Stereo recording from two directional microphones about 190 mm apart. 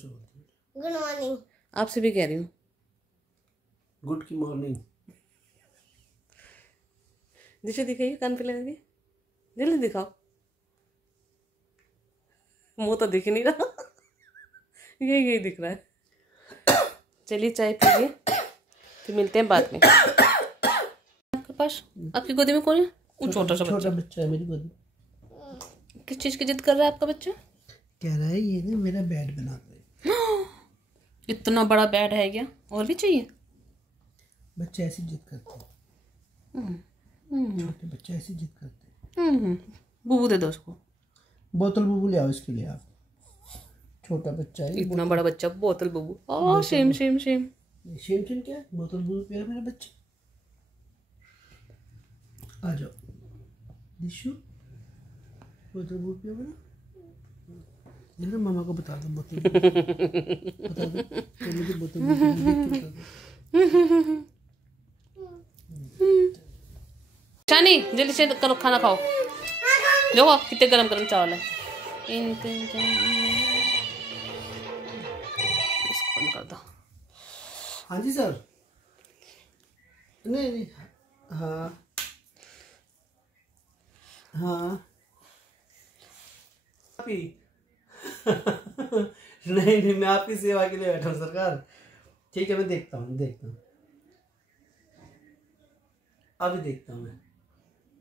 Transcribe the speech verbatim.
Good morning. आपसे भी कह रही हूँ गुड की मॉर्निंग। दिशा दिखाइए, कान पे लगा के जल्दी दिखाओ। मुँह तो दिख नहीं रहा यही यही दिख रहा है। चलिए चाय पीजिए, फिर मिलते हैं बाद में। आपके पास आपकी गोदी में कौन है? वो छोटा सा छोटा बच्चा है मेरी गोदी। किस चीज की जिद कर रहा है आपका बच्चा? कह रहा है ये ना मेरा बेड बना दो। इतना बड़ा बेड है क्या? और भी चाहिए? बच्चे ऐसी जिद करते हैं, छोटे बच्चे ऐसी जिद करते हैं। बूबू दे दो उसको, बोतल बूबू ले आओ इसके लिए। आप छोटा बच्चा है, इतना बड़ा बच्चा बोतल बूबू। ओह Shem Shem Shem Shem Shem क्या? बोतल बूबू पे है मेरा बच्चा। आ जाओ दिशु, बोतल बूबू पे है ना। मामा को बता दो बोतल बता दो तो मुझे बोतल बता दो। शानी जल्दी से करो, खाना खाओ। देखो कितने गरम गरम चावल है। इसको बंद कर दो। हाँ जी सर। नहीं नहीं हाँ हाँ नहीं नहीं मैं आपकी सेवा के लिए बैठा हूँ सरकार। ठीक है मैं देखता हूँ देखता हूँ अभी देखता हूँ मैं।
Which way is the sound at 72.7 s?
35° left (ahead or behind).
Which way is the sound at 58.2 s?
15° left (ahead or behind).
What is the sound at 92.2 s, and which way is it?
Speech, 10° left (ahead or behind).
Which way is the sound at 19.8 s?
60° left (ahead or behind).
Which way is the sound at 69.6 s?
5° right (ahead or behind).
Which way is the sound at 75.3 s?
35° left (ahead or behind).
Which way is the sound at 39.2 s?
Centre (ahead or behind).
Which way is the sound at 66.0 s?
Centre (ahead or behind).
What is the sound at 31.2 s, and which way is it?
Speech, centre (ahead or behind).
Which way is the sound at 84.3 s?
15° left (ahead or behind).